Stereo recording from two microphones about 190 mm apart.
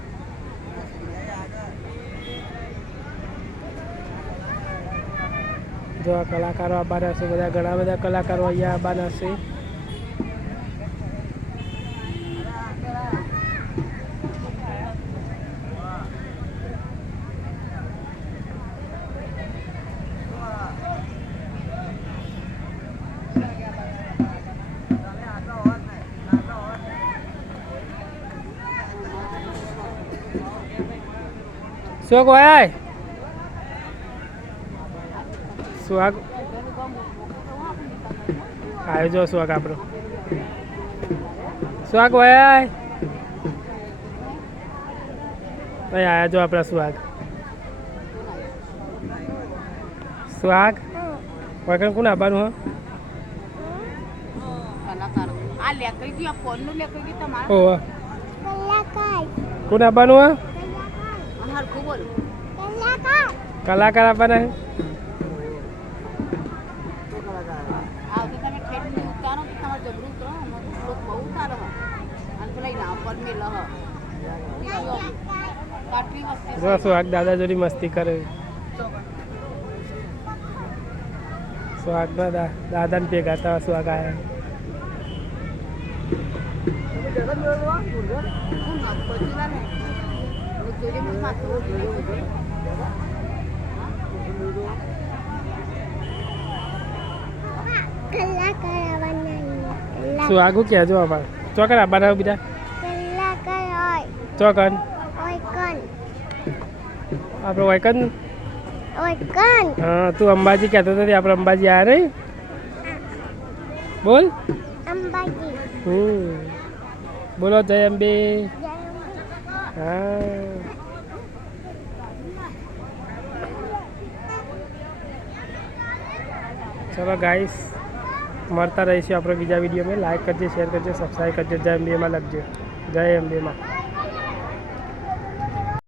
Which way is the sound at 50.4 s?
15° right (ahead or behind).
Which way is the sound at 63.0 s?
5° right (ahead or behind).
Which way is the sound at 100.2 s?
25° right (ahead or behind).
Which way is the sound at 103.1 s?
Centre (ahead or behind).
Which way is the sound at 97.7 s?
50° right (ahead or behind).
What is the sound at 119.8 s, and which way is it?
Speech, 15° right (ahead or behind).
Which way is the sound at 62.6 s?
20° right (ahead or behind).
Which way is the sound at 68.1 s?
25° right (ahead or behind).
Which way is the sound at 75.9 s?
35° right (ahead or behind).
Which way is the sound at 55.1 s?
5° right (ahead or behind).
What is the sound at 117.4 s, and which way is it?
Speech, 25° right (ahead or behind).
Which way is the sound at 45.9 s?
10° right (ahead or behind).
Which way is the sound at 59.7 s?
15° right (ahead or behind).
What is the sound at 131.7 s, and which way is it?
Speech, 15° right (ahead or behind).